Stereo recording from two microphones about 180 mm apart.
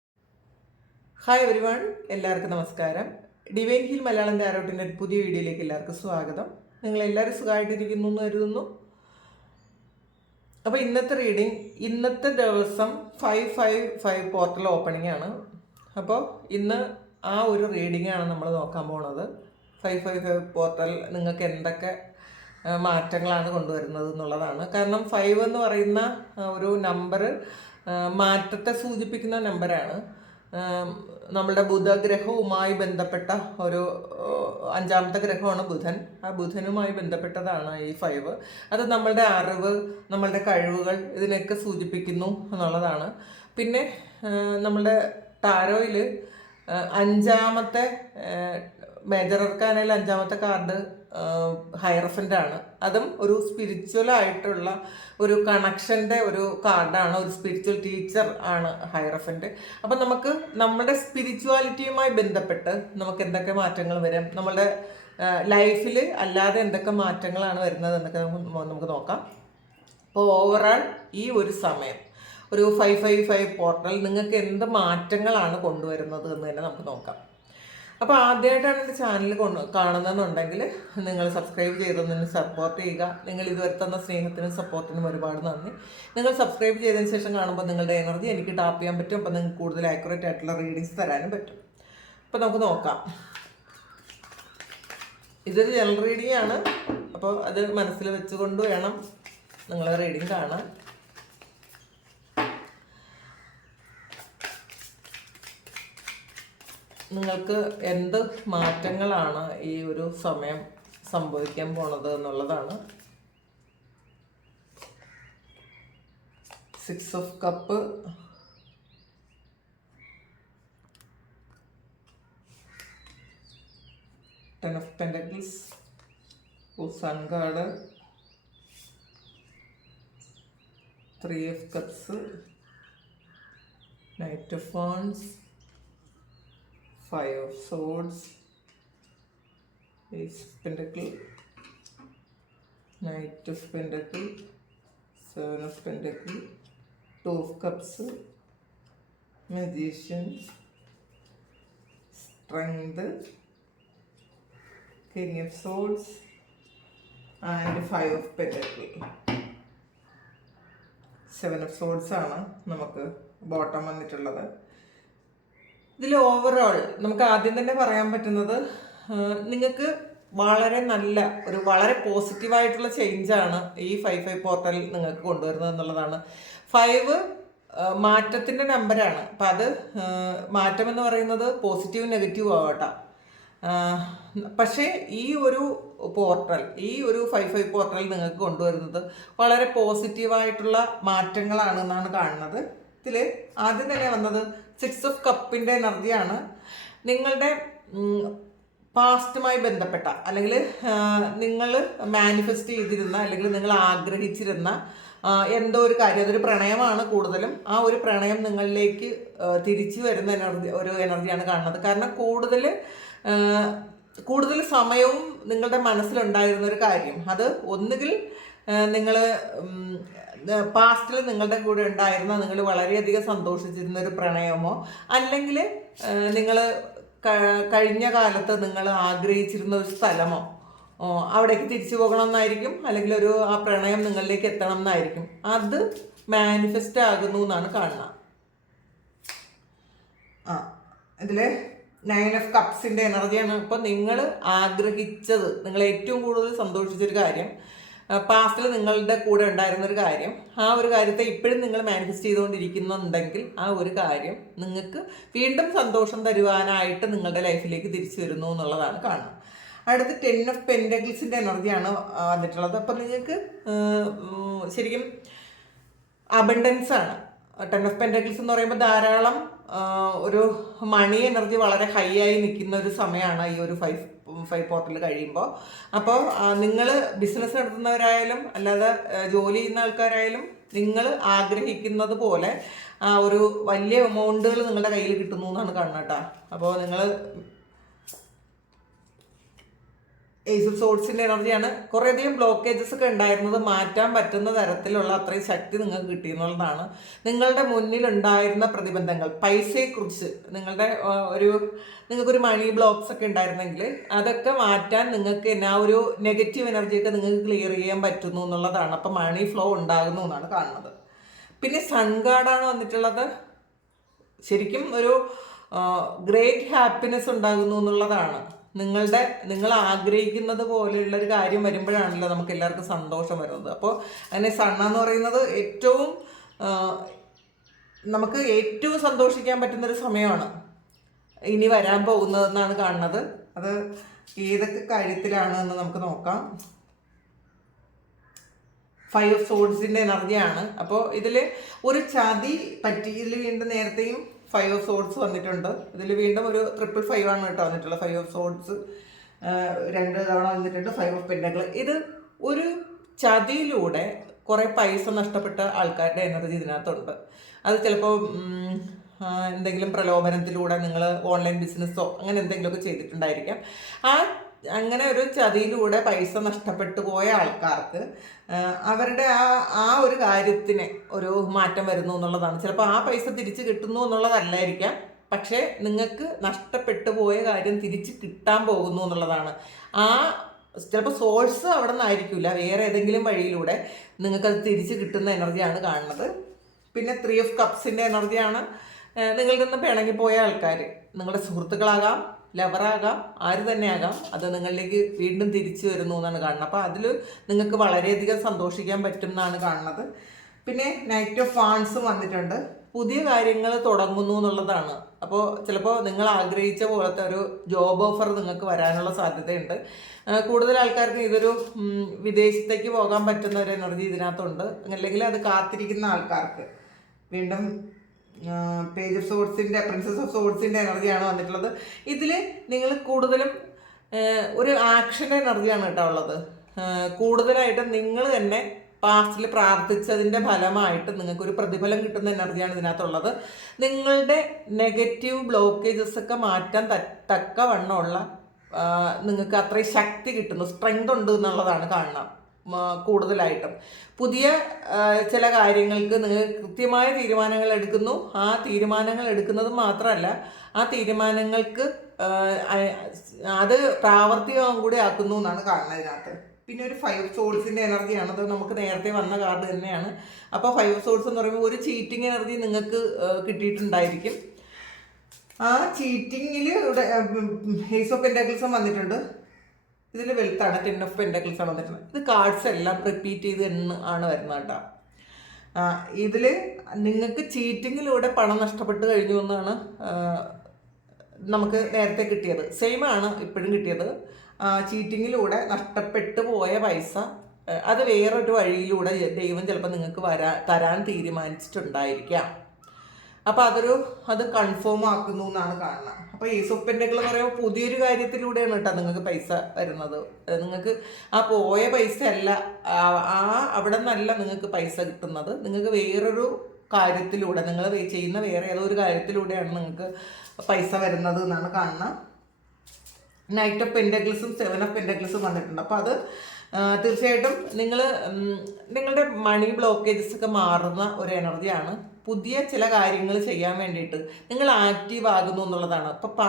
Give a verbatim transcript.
Hi everyone, എല്ലാവർക്കും നമസ്കാരം. Divine heal Malayalam ടാരോട്ടിൻ്റെ പുതിയ വീഡിയോയിലേക്ക് എല്ലാവർക്കും സ്വാഗതം. നിങ്ങളെല്ലാവരും സുഖമായിട്ടിരിക്കുന്നു എന്ന് കരുതുന്നു. അപ്പോൾ ഇന്നത്തെ റീഡിങ്, ഇന്നത്തെ ദിവസം five five five portal opening ആണ്. അപ്പോൾ ഇന്ന് ആ ഒരു റീഡിങ്ങാണ് നമ്മൾ നോക്കാൻ പോണത്. ഫൈവ് ഫൈവ് ഫൈവ് പോർട്ടൽ നിങ്ങൾക്ക് എന്തൊക്കെ മാറ്റങ്ങളാണ് കൊണ്ടുവരുന്നത് എന്നുള്ളതാണ്. കാരണം ഫൈവ് എന്ന് പറയുന്ന ഒരു നമ്പർ മാറ്റത്തെ സൂചിപ്പിക്കുന്ന നമ്പറാണ്. നമ്മളുടെ ബുധഗ്രഹവുമായി ബന്ധപ്പെട്ട ഒരു അഞ്ചാമത്തെ ഗ്രഹമാണ് ബുധൻ. ആ ബുധനുമായി ബന്ധപ്പെട്ടതാണ് ഈ ഫൈവ്. അത് നമ്മളുടെ അറിവ്, നമ്മളുടെ കഴിവുകൾ ഇതിനൊക്കെ സൂചിപ്പിക്കുന്നു എന്നുള്ളതാണ്. പിന്നെ നമ്മളുടെ ടാരോയിൽ അഞ്ചാമത്തെ മേജർ അർക്കാനയിൽ അഞ്ചാമത്തെ കാർഡ് ഹയറഫൻ്റ് ആണ്. അതും ഒരു സ്പിരിച്വലായിട്ടുള്ള ഒരു കണക്ഷൻ്റെ ഒരു കാർഡാണ്. ഒരു സ്പിരിച്വൽ ടീച്ചർ ആണ് ഹയറഫൻ്റ്. അപ്പം നമുക്ക് നമ്മുടെ സ്പിരിച്വാലിറ്റിയുമായി ബന്ധപ്പെട്ട് നമുക്ക് എന്തൊക്കെ മാറ്റങ്ങൾ വരും, നമ്മളുടെ ലൈഫിൽ അല്ലാതെ എന്തൊക്കെ മാറ്റങ്ങളാണ് വരുന്നത് എന്നൊക്കെ നമുക്ക് നമുക്ക് നോക്കാം. അപ്പോൾ ഓവറോൾ ഈ ഒരു സമയം ഒരു ഫൈവ് ഫൈവ് ഫൈവ് പോർട്ടൽ നിങ്ങൾക്ക് എന്ത് മാറ്റങ്ങളാണ് കൊണ്ടുവരുന്നത് എന്ന് തന്നെ നമുക്ക് നോക്കാം. അപ്പോൾ ആദ്യമായിട്ടാണ് എൻ്റെ ചാനൽ കൊണ്ട് കാണുന്നതെന്നുണ്ടെങ്കിൽ നിങ്ങൾ സബ്സ്ക്രൈബ് ചെയ്തതിന് സപ്പോർട്ട് ചെയ്യുക. നിങ്ങൾ ഇതുവരെ തന്ന സ്നേഹത്തിനും സപ്പോർട്ടിനും ഒരുപാട് നന്ദി. നിങ്ങൾ സബ്സ്ക്രൈബ് ചെയ്തതിന് ശേഷം കാണുമ്പോൾ നിങ്ങളുടെ എനർജി എനിക്ക് ടാപ്പ് ചെയ്യാൻ പറ്റും. അപ്പോൾ നിങ്ങൾക്ക് കൂടുതൽ ആക്യുറേറ്റ് ആയിട്ടുള്ള റീഡിങ്സ് തരാനും പറ്റും. അപ്പോൾ നമുക്ക് നോക്കാം. ഇതൊരു ജനറൽ റീഡിംഗ് ആണ്. അപ്പോൾ അത് മനസ്സിൽ വെച്ചുകൊണ്ട് വേണം നിങ്ങൾ റീഡിങ് കാണാൻ. നിങ്ങൾക്ക് എന്ത് മാറ്റങ്ങളാണ് ഈ ഒരു സമയം സംഭവിക്കാൻ പോണത് എന്നുള്ളതാണ്. Six of cup, ten of pentacles, sun card, three of cups, knight of wands, Five of Swords, Ace of Pentacle, Knight of Pentacle, Seven of Pentacle, Two of Cups, Magician, Strength, King of Swords, and Five of Pentacle. Seven of Swords ആണ് നമുക്ക് bottom വന്നിട്ടുള്ളത്. ഇതിൽ overall നമുക്ക് ആദ്യം തന്നെ പറയാൻ പറ്റുന്നത് നിങ്ങൾക്ക് വളരെ നല്ല ഒരു വളരെ പോസിറ്റീവായിട്ടുള്ള ചേഞ്ചാണ് ഈ ഫൈവ് ഫൈവ് പോർട്ടൽ നിങ്ങൾക്ക് കൊണ്ടുവരുന്നത് എന്നുള്ളതാണ്. ഫൈവ് മാറ്റത്തിൻ്റെ നമ്പറാണ്. അപ്പം അത് മാറ്റമെന്ന് പറയുന്നത് പോസിറ്റീവ് നെഗറ്റീവ് ആവട്ടെ. പക്ഷേ ഈ ഒരു പോർട്ടൽ, ഈ ഒരു ഫൈവ് ഫൈവ് പോർട്ടൽ നിങ്ങൾക്ക് കൊണ്ടുവരുന്നത് വളരെ പോസിറ്റീവായിട്ടുള്ള മാറ്റങ്ങളാണെന്നാണ് കാണുന്നത്. ഇതിൽ ആദ്യം തന്നെ വന്നത് സിക്സ് ഓഫ് കപ്പിൻ്റെ എനർജിയാണ്. നിങ്ങളുടെ പാസ്റ്റുമായി ബന്ധപ്പെട്ട അല്ലെങ്കിൽ നിങ്ങൾ മാനിഫെസ്റ്റ് ചെയ്തിരുന്ന അല്ലെങ്കിൽ നിങ്ങൾ ആഗ്രഹിച്ചിരുന്ന എന്തോ ഒരു കാര്യം, അതൊരു പ്രണയമാണ് കൂടുതലും. ആ ഒരു പ്രണയം നിങ്ങളിലേക്ക് തിരിച്ചു വരുന്ന എനർജി ഒരു എനർജിയാണ് കാണുന്നത്. കാരണം കൂടുതൽ കൂടുതൽ സമയവും നിങ്ങളുടെ മനസ്സിലുണ്ടായിരുന്ന ഒരു കാര്യം അത് ഒന്നുകിൽ നിങ്ങൾ പാസ്റ്റിൽ നിങ്ങളുടെ കൂടെ ഉണ്ടായിരുന്ന നിങ്ങൾ വളരെയധികം സന്തോഷിച്ചിരുന്ന ഒരു പ്രണയമോ, അല്ലെങ്കിൽ നിങ്ങൾ കഴിഞ്ഞ കാലത്ത് നിങ്ങൾ ആഗ്രഹിച്ചിരുന്ന ഒരു സ്ഥലമോ അവിടേക്ക് തിരിച്ചു പോകണം എന്നായിരിക്കും, അല്ലെങ്കിൽ ഒരു ആ പ്രണയം നിങ്ങളിലേക്ക് എത്തണം എന്നായിരിക്കും. അത് മാനിഫെസ്റ്റ് ആകുന്നു എന്നാണ് കാണുന്നത്. ആ ഇതിൽ നയൻ ഓഫ് കപ്സിൻ്റെ എനർജിയാണ്. ഇപ്പോൾ നിങ്ങൾ ആഗ്രഹിച്ചത്, നിങ്ങൾ ഏറ്റവും കൂടുതൽ സന്തോഷിച്ചൊരു കാര്യം, പാസ്റ്റിൽ നിങ്ങളുടെ കൂടെ ഉണ്ടായിരുന്നൊരു കാര്യം, ആ ഒരു കാര്യത്തെ ഇപ്പോഴും നിങ്ങൾ മാനിഫെസ്റ്റ് ചെയ്തുകൊണ്ടിരിക്കുന്നുണ്ടെങ്കിൽ ആ ഒരു കാര്യം നിങ്ങൾക്ക് വീണ്ടും സന്തോഷം തരുവാനായിട്ട് നിങ്ങളുടെ ലൈഫിലേക്ക് തിരിച്ചു വരുന്നു എന്നുള്ളതാണ് കാണുന്നത്. അടുത്ത് ടെൻ ഓഫ് പെൻറ്റക്കിൾസിൻ്റെ എനർജിയാണ് വന്നിട്ടുള്ളത്. അപ്പം നിങ്ങൾക്ക് ശരിക്കും അബണ്ടൻസ് ആണ്. ടെൻ ഓഫ് പെൻറ്റക്കിൾസ് എന്ന് പറയുമ്പോൾ ധാരാളം ഒരു മണി എനർജി വളരെ ഹൈ ആയി നിൽക്കുന്ന ഒരു സമയമാണ് ഈ ഒരു ഫൈവ് ഫൈവ് പോർട്ടൽ കഴിയുമ്പോൾ. അപ്പോൾ നിങ്ങൾ ബിസിനസ് നടത്തുന്നവരായാലും അല്ലാതെ ജോലി ചെയ്യുന്ന ആൾക്കാരായാലും നിങ്ങൾ ആഗ്രഹിക്കുന്നത് പോലെ ഒരു വലിയ എമൗണ്ടുകൾ നിങ്ങളുടെ കയ്യിൽ കിട്ടുന്നു എന്നാണ് കാണുന്നത് കേട്ടോ. അപ്പോൾ നിങ്ങൾ ഏസ് ഓഫ് സോർട്സിൻ്റെ എനർജിയാണ്. കുറേയധികം ബ്ലോക്കേജസ് ഒക്കെ ഉണ്ടായിരുന്നത് മാറ്റാൻ പറ്റുന്ന തരത്തിലുള്ള അത്രയും ശക്തി നിങ്ങൾക്ക് കിട്ടിയെന്നുള്ളതാണ്. നിങ്ങളുടെ മുന്നിലുണ്ടായിരുന്ന പ്രതിബന്ധങ്ങൾ, പൈസയെക്കുറിച്ച് നിങ്ങളുടെ ഒരു നിങ്ങൾക്കൊരു മണി ബ്ലോക്സ് ഒക്കെ ഉണ്ടായിരുന്നെങ്കിൽ അതൊക്കെ മാറ്റാൻ നിങ്ങൾക്ക് എന്നാ ഒരു നെഗറ്റീവ് എനർജിയൊക്കെ നിങ്ങൾക്ക് ക്ലിയർ ചെയ്യാൻ പറ്റുന്നു എന്നുള്ളതാണ്. അപ്പോൾ മണി ഫ്ലോ ഉണ്ടാകുന്നു എന്നാണ് കാണുന്നത്. പിന്നെ സൺ കാർഡാണ് വന്നിട്ടുള്ളത്. ശരിക്കും ഒരു ഗ്രേറ്റ് ഹാപ്പിനെസ് ഉണ്ടാകുന്നു എന്നുള്ളതാണ്. നിങ്ങളുടെ നിങ്ങൾ ആഗ്രഹിക്കുന്നത് പോലെയുള്ളൊരു കാര്യം വരുമ്പോഴാണല്ലോ നമുക്ക് എല്ലാവർക്കും സന്തോഷം വരുന്നത്. അപ്പോൾ അങ്ങനെ സണ്ണെന്ന് പറയുന്നത് ഏറ്റവും നമുക്ക് ഏറ്റവും സന്തോഷിക്കാൻ പറ്റുന്നൊരു സമയമാണ് ഇനി വരാൻ പോകുന്നതെന്നാണ് കാണുന്നത്. അത് ഏതൊക്കെ കാര്യത്തിലാണ് എന്ന് നമുക്ക് നോക്കാം. ഫൈവ് ഓഫ് സോർഡ്സിൻ്റെ എനർജിയാണ്. അപ്പോൾ ഇതിൽ ഒരു ചതി പറ്റിയിൽ വീണ്ടും നേരത്തെയും ഫൈവ് ഓഫ് സോർഡ്സ് വന്നിട്ടുണ്ട്. ഇതിൽ വീണ്ടും ഒരു ട്രിപ്പിൾ ഫൈവ് ആണ് കേട്ടോ വന്നിട്ടുള്ളത്. ഫൈവ് ഓഫ് സോർഡ്സ് രണ്ട് തവണ വന്നിട്ടുണ്ട്. Five of pentacle. ഇത് ഒരു ചതിയിലൂടെ കുറേ പൈസ നഷ്ടപ്പെട്ട ആൾക്കാരുടെ എനർജി ഇതിനകത്തുണ്ട്. അത് ചിലപ്പോൾ എന്തെങ്കിലും പ്രലോഭനത്തിലൂടെ നിങ്ങൾ ഓൺലൈൻ ബിസിനസ്സോ അങ്ങനെ എന്തെങ്കിലുമൊക്കെ ചെയ്തിട്ടുണ്ടായിരിക്കാം. ആ അങ്ങനെ ഒരു ചതിയിലൂടെ പൈസ നഷ്ടപ്പെട്ടു പോയ ആൾക്കാർക്ക് അവരുടെ ആ ആ ഒരു കാര്യത്തിന് ഒരു മാറ്റം വരുന്നു എന്നുള്ളതാണ്. ചിലപ്പോൾ ആ പൈസ തിരിച്ച് കിട്ടുന്നു എന്നുള്ളതല്ലായിരിക്കാം, പക്ഷേ നിങ്ങൾക്ക് നഷ്ടപ്പെട്ടു പോയ കാര്യം തിരിച്ച് കിട്ടാൻ പോകുന്നു എന്നുള്ളതാണ്. ആ ചിലപ്പോൾ സോഴ്സ് അവിടെ നിന്നായിരിക്കില്ല, വേറെ ഏതെങ്കിലും വഴിയിലൂടെ നിങ്ങൾക്കത് തിരിച്ച് കിട്ടുന്ന എനർജിയാണ് കാണുന്നത്. പിന്നെ ത്രീ ഓഫ് കപ്സിൻ്റെ എനർജിയാണ്. നിങ്ങളിൽ നിന്ന് പിണങ്ങിപ്പോയ ആൾക്കാർ നിങ്ങളുടെ സുഹൃത്തുക്കളാകാം, ലവറാകാം, ആര് തന്നെ ആകാം, അത് നിങ്ങളിലേക്ക് വീണ്ടും തിരിച്ചു വരുന്നു എന്നാണ് കാണുന്നത്. അപ്പോൾ അതിൽ നിങ്ങൾക്ക് വളരെയധികം സന്തോഷിക്കാൻ പറ്റും എന്നാണ് കാണുന്നത്. പിന്നെ നൈറ്റ് ഓഫ് വാൻസും വന്നിട്ടുണ്ട്. പുതിയ കാര്യങ്ങൾ തുടങ്ങുന്നു എന്നുള്ളതാണ്. അപ്പോൾ ചിലപ്പോൾ നിങ്ങൾ ആഗ്രഹിച്ച പോലത്തെ ഒരു ജോബ് ഓഫർ നിങ്ങൾക്ക് വരാനുള്ള സാധ്യതയുണ്ട്. കൂടുതൽ ആൾക്കാർക്ക് ഇതൊരു വിദേശത്തേക്ക് പോകാൻ പറ്റുന്ന ഒരു എനർജി ഇതിനകത്തുണ്ട്. അല്ലെങ്കിൽ അത് കാത്തിരിക്കുന്ന ആൾക്കാർക്ക് വീണ്ടും പേജ് ഓഫ് സോർട്സിൻ്റെ പ്രിൻസസ് ഓഫ് സോർട്സിൻ്റെ എനർജിയാണ് വന്നിട്ടുള്ളത്. ഇതിൽ നിങ്ങൾ കൂടുതലും ഒരു ആക്ഷൻ്റെ എനർജിയാണ് കേട്ടോ ഉള്ളത്. കൂടുതലായിട്ട് നിങ്ങൾ തന്നെ പാസ്റ്റിൽ പ്രാർത്ഥിച്ചതിൻ്റെ ഫലമായിട്ട് നിങ്ങൾക്കൊരു പ്രതിഫലം കിട്ടുന്ന എനർജിയാണ് ഇതിനകത്തുള്ളത്. നിങ്ങളുടെ നെഗറ്റീവ് ബ്ലോക്കേജസ് ഒക്കെ മാറ്റാൻ തക്ക വണ്ണമുള്ള നിങ്ങൾക്ക് അത്രയും ശക്തി കിട്ടുന്നു, സ്ട്രെങ്ത് ഉണ്ട് എന്നുള്ളതാണ് കാണണം. കൂടുതലായിട്ടും പുതിയ ചില കാര്യങ്ങൾക്ക് നിങ്ങൾ കൃത്യമായ തീരുമാനങ്ങൾ എടുക്കുന്നു. ആ തീരുമാനങ്ങൾ എടുക്കുന്നത് മാത്രമല്ല, ആ തീരുമാനങ്ങൾക്ക് അത് പ്രാവർത്തികം കൂടി ആക്കുന്നു എന്നാണ് കാണുന്നത് ഇതിനകത്ത്. പിന്നെ ഒരു ഫൈവ് സോഴ്സിൻ്റെ എനർജിയാണ്. അത് നമുക്ക് നേരത്തെ വന്ന കാർഡ് തന്നെയാണ്. അപ്പോൾ ഫൈവ് സോഴ്സ് എന്ന് പറയുമ്പോൾ ഒരു ചീറ്റിംഗ് എനർജി നിങ്ങൾക്ക് കിട്ടിയിട്ടുണ്ടായിരിക്കും. ആ ചീറ്റിങ്ങിൽ ഇവിടെ ഏസ് ഓഫ് പെൻറ്റക്കിൾസും വന്നിട്ടുണ്ട്. ഇതിൽ വെൽത്താണ്. ടെൻ ഓഫ് പെൻറ്റക്കിൾസ് ആണ് വന്നിട്ടുള്ളത്. ഇത് കാർഡ്സ് എല്ലാം റിപ്പീറ്റ് ചെയ്ത് എന്ന് ആണ് വരുന്നത് കേട്ടോ. ഇതിൽ നിങ്ങൾക്ക് ചീറ്റിങ്ങിലൂടെ പണം നഷ്ടപ്പെട്ട് കഴിഞ്ഞു എന്നാണ് നമുക്ക് നേരത്തെ കിട്ടിയത്. സെയിം ആണ് ഇപ്പോഴും കിട്ടിയത്. ചീറ്റിങ്ങിലൂടെ നഷ്ടപ്പെട്ടു പോയ പൈസ അത് വേറൊരു വഴിയിലൂടെ ദൈവം ചിലപ്പോൾ നിങ്ങൾക്ക് വരാ തരാൻ തീരുമാനിച്ചിട്ടുണ്ടായിരിക്കാം. അപ്പോൾ അതൊരു അത് കൺഫേം ആക്കുന്നു എന്നാണ് കാണുന്നത്. അപ്പോൾ ഏസ് ഓഫ് പെൻറ്റക്കിൾ എന്ന് പറയുമ്പോൾ പുതിയൊരു കാര്യത്തിലൂടെയാണ് കേട്ടോ നിങ്ങൾക്ക് പൈസ വരുന്നത്. നിങ്ങൾക്ക് ആ പോയ പൈസ അല്ല, ആ അവിടെ നിന്നല്ല നിങ്ങൾക്ക് പൈസ കിട്ടുന്നത്. നിങ്ങൾക്ക് വേറൊരു കാര്യത്തിലൂടെ നിങ്ങൾ ചെയ്യുന്ന വേറെ ഏതോ ഒരു കാര്യത്തിലൂടെയാണ് നിങ്ങൾക്ക് പൈസ വരുന്നത് എന്നാണ് കാണുന്നത്. നൈറ്റ് ഓഫ് പെൻറ്റക്കിൾസും സെവൻ ഓഫ് പെൻറ്റക്കിൾസും വന്നിട്ടുണ്ട്. അപ്പോൾ അത് തീർച്ചയായിട്ടും നിങ്ങൾ നിങ്ങളുടെ മണി ബ്ലോക്കേജസ് ഒക്കെ മാറുന്ന ഒരു എനർജിയാണ്. പുതിയ ചില കാര്യങ്ങൾ ചെയ്യാൻ വേണ്ടിയിട്ട് നിങ്ങൾ ആക്റ്റീവ് ആകുന്നു എന്നുള്ളതാണ്. അപ്പോൾ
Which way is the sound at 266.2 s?
35° right (ahead or behind).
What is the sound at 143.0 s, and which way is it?
Speech, 30° right (ahead or behind).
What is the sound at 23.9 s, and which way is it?
A man's voice, 25° right (ahead or behind).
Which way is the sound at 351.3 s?
35° right (ahead or behind).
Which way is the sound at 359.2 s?
30° right (ahead or behind).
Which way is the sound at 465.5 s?
35° right (ahead or behind).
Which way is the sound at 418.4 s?
35° right (ahead or behind).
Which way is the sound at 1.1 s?
30° right (ahead or behind).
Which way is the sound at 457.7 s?
30° right (ahead or behind).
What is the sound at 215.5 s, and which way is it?
A man's voice, 30° right (ahead or behind).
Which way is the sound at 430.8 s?
30° right (ahead or behind).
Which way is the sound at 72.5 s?
30° right (ahead or behind).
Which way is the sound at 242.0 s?
35° right (ahead or behind).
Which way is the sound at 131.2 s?
30° right (ahead or behind).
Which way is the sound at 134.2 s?
35° right (ahead or behind).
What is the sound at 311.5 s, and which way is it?
Speech, 30° right (ahead or behind).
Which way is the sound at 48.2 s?
25° right (ahead or behind).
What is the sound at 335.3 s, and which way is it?
Speech, 30° right (ahead or behind).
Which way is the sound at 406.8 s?
30° right (ahead or behind).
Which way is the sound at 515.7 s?
30° right (ahead or behind).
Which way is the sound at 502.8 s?
30° right (ahead or behind).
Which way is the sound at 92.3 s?
35° right (ahead or behind).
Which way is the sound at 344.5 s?
30° right (ahead or behind).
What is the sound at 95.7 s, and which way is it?
Speech, 25° right (ahead or behind).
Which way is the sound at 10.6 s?
25° right (ahead or behind).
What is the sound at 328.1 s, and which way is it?
Speech, 30° right (ahead or behind).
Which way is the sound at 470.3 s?
35° right (ahead or behind).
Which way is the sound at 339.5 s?
35° right (ahead or behind).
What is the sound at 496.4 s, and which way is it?
A man's voice, 35° right (ahead or behind).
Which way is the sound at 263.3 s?
35° right (ahead or behind).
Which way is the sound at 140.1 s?
35° right (ahead or behind).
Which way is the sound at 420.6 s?
30° right (ahead or behind).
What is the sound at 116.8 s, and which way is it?
Speech, 30° right (ahead or behind).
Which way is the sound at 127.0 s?
30° right (ahead or behind).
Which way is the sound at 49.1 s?
25° right (ahead or behind).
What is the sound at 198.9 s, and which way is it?
Speech, 30° right (ahead or behind).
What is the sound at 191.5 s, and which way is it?
Speech, 30° right (ahead or behind).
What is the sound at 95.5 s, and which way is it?
Speech, 30° right (ahead or behind).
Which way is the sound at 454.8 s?
30° right (ahead or behind).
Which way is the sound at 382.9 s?
30° right (ahead or behind).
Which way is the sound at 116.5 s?
5° right (ahead or behind).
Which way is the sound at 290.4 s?
35° right (ahead or behind).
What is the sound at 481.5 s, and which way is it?
A man's voice, 25° right (ahead or behind).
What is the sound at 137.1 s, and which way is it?
Speech, 35° right (ahead or behind).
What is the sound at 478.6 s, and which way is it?
A man's voice, 25° right (ahead or behind).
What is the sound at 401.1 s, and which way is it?
Speech, 30° right (ahead or behind).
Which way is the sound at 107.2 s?
30° right (ahead or behind).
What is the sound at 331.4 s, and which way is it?
Speech, 30° right (ahead or behind).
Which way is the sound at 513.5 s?
25° right (ahead or behind).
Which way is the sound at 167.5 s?
35° right (ahead or behind).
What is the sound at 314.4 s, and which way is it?
Speech, 30° right (ahead or behind).